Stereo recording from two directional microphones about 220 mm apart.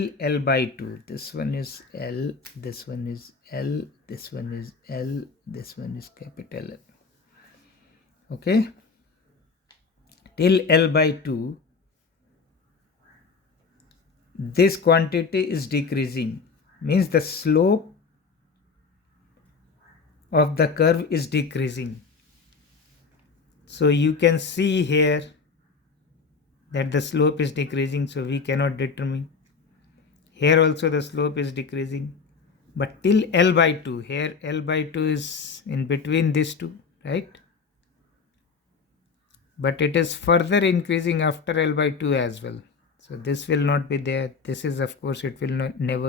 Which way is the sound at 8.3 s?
45° left (ahead or behind).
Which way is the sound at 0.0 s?
45° left (ahead or behind).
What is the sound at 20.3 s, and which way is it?
Speech, 45° left (ahead or behind).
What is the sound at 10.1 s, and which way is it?
Speech, 45° left (ahead or behind).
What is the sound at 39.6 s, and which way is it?
Speech, 55° left (ahead or behind).